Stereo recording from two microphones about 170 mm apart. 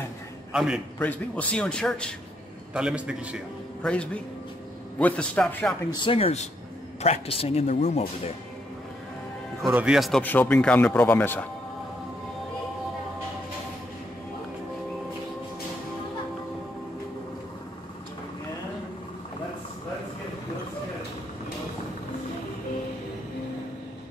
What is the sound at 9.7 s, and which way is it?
A man's voice, 5° right (ahead or behind).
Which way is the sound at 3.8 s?
5° left (ahead or behind).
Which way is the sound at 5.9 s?
30° left (ahead or behind).